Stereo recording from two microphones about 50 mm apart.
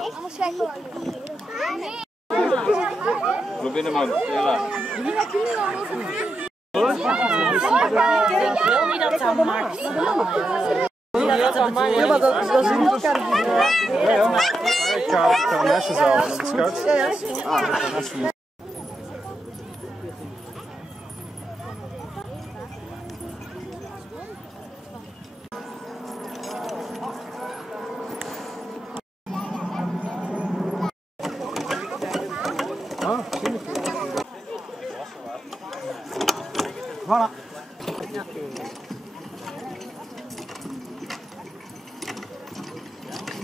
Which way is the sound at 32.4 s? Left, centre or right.
Centre.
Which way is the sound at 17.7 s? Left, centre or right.
Centre.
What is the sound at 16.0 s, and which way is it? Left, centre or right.
Speech, centre.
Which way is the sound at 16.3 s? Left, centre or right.
Centre.